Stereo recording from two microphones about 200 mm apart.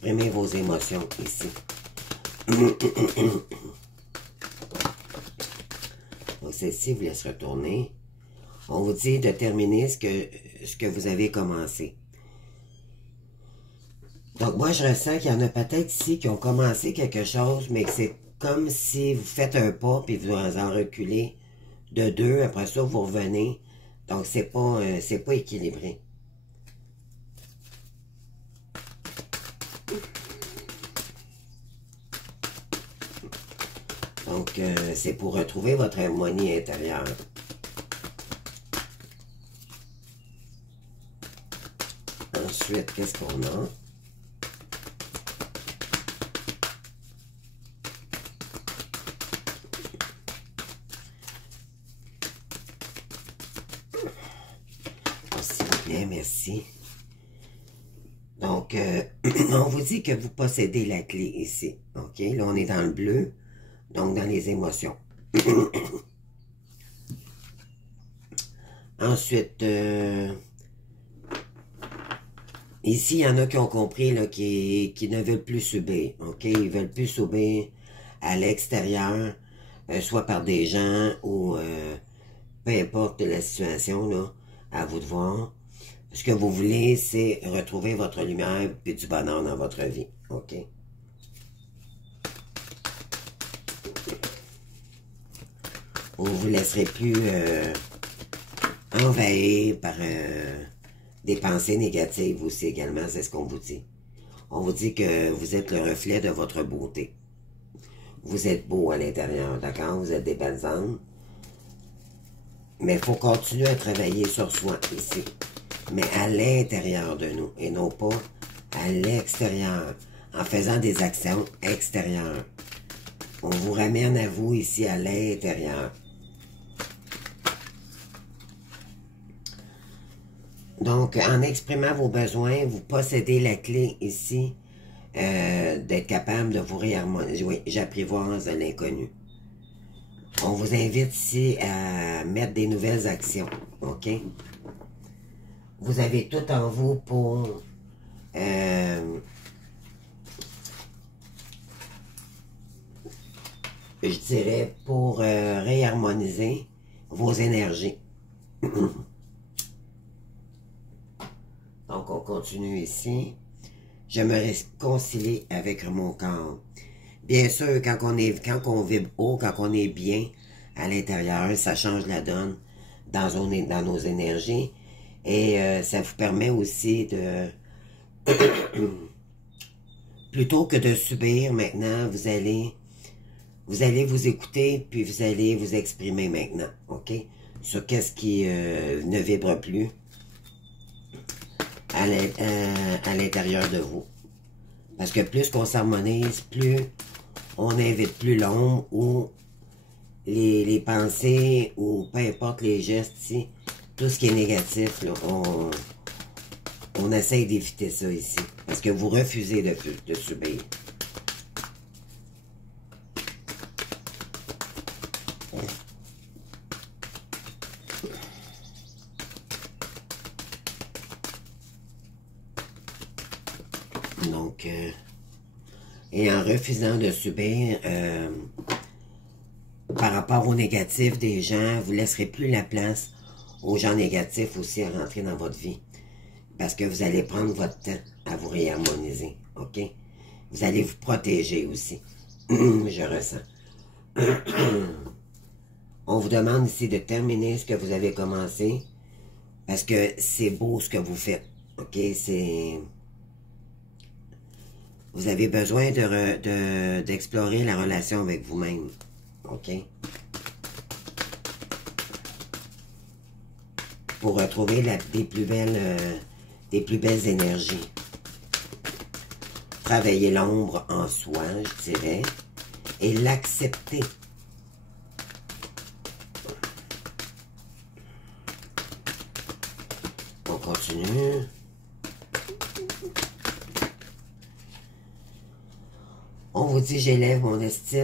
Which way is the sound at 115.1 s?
10° left (ahead or behind).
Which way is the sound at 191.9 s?
40° left (ahead or behind).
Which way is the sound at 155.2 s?
40° left (ahead or behind).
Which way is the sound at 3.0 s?
40° left (ahead or behind).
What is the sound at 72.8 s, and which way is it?
Speech, 40° left (ahead or behind).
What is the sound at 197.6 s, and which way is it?
Speech, 40° left (ahead or behind).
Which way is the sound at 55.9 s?
40° left (ahead or behind).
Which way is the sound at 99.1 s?
40° left (ahead or behind).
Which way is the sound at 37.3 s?
15° left (ahead or behind).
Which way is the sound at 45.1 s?
15° left (ahead or behind).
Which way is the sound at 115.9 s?
40° left (ahead or behind).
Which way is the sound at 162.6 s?
40° left (ahead or behind).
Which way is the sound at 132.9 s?
40° left (ahead or behind).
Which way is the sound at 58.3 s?
40° left (ahead or behind).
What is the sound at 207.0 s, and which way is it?
Speech, 40° left (ahead or behind).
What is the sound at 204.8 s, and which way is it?
Speech, 40° left (ahead or behind).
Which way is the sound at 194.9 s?
40° left (ahead or behind).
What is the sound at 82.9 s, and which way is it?
Speech, 35° left (ahead or behind).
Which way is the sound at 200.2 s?
40° left (ahead or behind).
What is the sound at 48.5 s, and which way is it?
Music, 10° left (ahead or behind).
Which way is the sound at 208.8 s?
40° left (ahead or behind).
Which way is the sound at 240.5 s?
40° left (ahead or behind).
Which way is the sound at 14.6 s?
35° left (ahead or behind).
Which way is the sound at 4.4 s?
15° left (ahead or behind).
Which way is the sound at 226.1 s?
40° left (ahead or behind).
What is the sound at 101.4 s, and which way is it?
Speech, 40° left (ahead or behind).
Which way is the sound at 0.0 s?
40° left (ahead or behind).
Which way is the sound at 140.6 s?
40° left (ahead or behind).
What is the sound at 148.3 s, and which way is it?
Speech, 40° left (ahead or behind).